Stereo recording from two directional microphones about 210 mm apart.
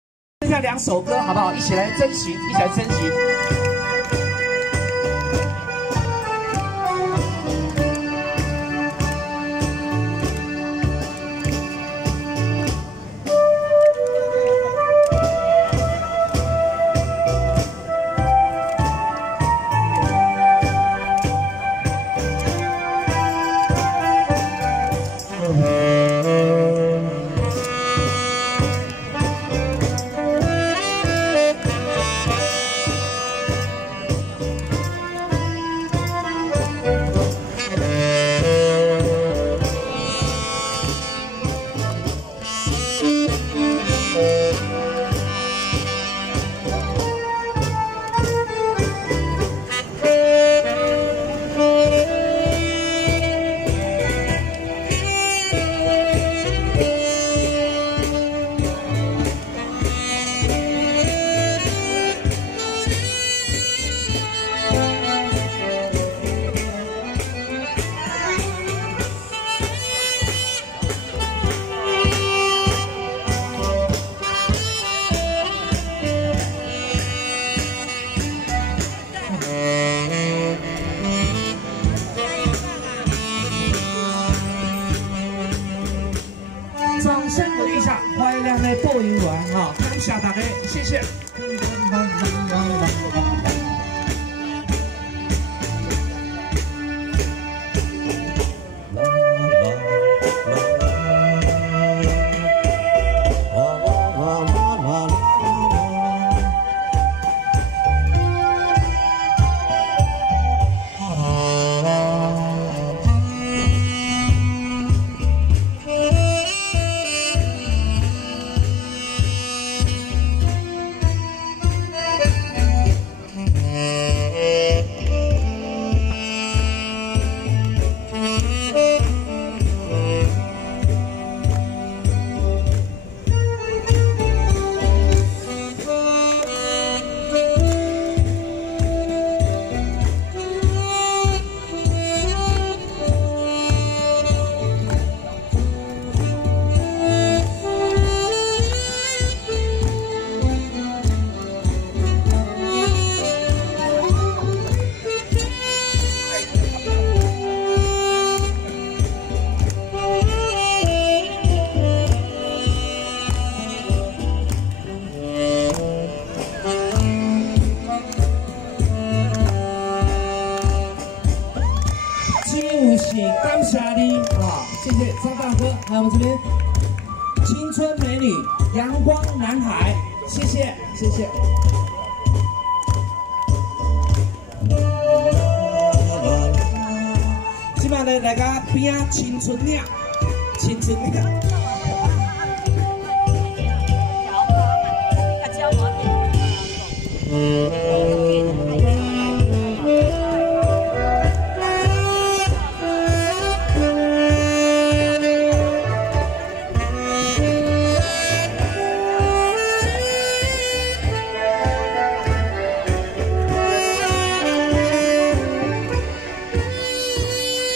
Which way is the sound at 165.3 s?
35° left (ahead or behind).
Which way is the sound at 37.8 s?
Centre (ahead or behind).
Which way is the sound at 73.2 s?
15° right (ahead or behind).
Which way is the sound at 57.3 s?
55° left (ahead or behind).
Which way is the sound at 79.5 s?
50° right (ahead or behind).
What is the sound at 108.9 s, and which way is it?
Music, 50° right (ahead or behind).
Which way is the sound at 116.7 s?
40° left (ahead or behind).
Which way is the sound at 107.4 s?
55° right (ahead or behind).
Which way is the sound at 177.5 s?
55° left (ahead or behind).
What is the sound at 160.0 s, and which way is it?
Music, 45° left (ahead or behind).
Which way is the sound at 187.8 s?
55° left (ahead or behind).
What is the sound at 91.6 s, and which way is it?
Music, 55° right (ahead or behind).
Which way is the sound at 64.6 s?
55° left (ahead or behind).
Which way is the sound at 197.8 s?
35° left (ahead or behind).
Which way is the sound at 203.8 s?
15° right (ahead or behind).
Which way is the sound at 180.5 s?
55° left (ahead or behind).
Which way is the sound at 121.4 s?
45° left (ahead or behind).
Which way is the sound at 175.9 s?
55° left (ahead or behind).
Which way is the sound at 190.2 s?
55° left (ahead or behind).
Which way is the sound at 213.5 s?
5° right (ahead or behind).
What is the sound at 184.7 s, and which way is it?
Music, 30° left (ahead or behind).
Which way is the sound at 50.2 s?
10° left (ahead or behind).